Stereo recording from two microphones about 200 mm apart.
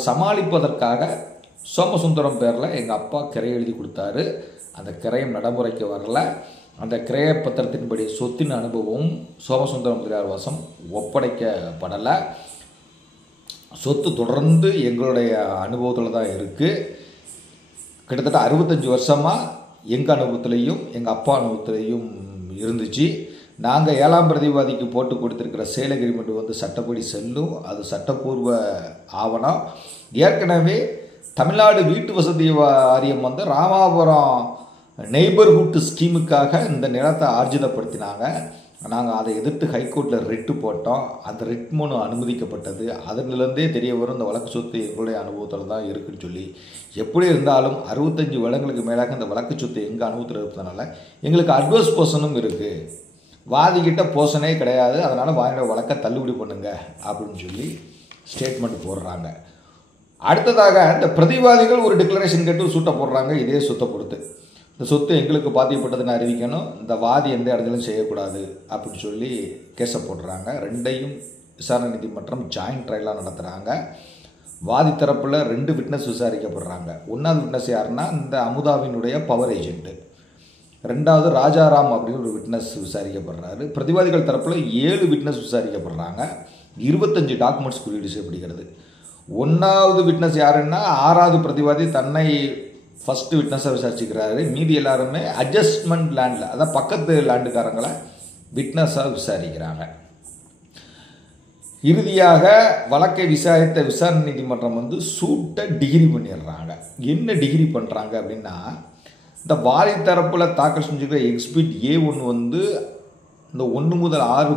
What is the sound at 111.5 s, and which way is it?
Speech, centre (ahead or behind).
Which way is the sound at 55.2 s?
25° right (ahead or behind).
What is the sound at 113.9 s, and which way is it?
Speech, 5° right (ahead or behind).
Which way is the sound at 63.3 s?
25° right (ahead or behind).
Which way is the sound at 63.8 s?
5° right (ahead or behind).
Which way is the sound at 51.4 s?
25° right (ahead or behind).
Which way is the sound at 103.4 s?
Centre (ahead or behind).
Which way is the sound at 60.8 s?
30° right (ahead or behind).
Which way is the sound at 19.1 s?
Centre (ahead or behind).